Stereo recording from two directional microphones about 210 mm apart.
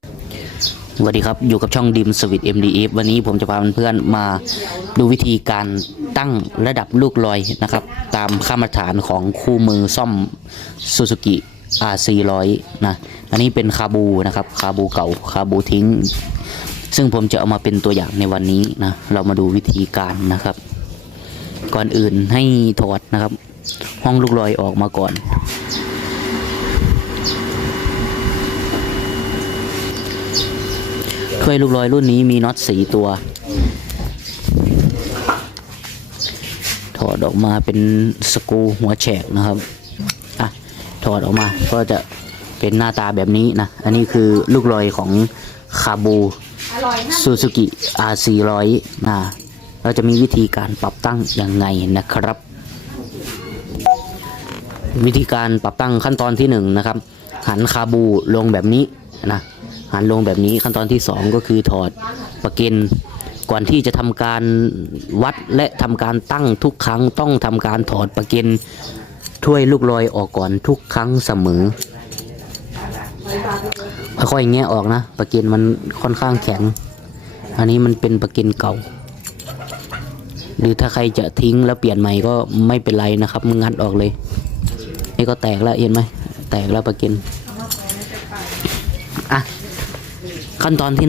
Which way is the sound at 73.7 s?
15° left (ahead or behind).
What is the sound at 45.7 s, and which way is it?
Speech, 15° left (ahead or behind).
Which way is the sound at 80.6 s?
25° left (ahead or behind).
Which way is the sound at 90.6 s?
30° left (ahead or behind).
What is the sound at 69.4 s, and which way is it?
Speech, 10° left (ahead or behind).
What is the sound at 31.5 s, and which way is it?
Speech, 25° left (ahead or behind).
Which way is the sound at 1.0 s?
35° left (ahead or behind).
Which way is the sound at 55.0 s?
20° left (ahead or behind).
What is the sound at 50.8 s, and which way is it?
Speech, 15° left (ahead or behind).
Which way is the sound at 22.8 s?
35° left (ahead or behind).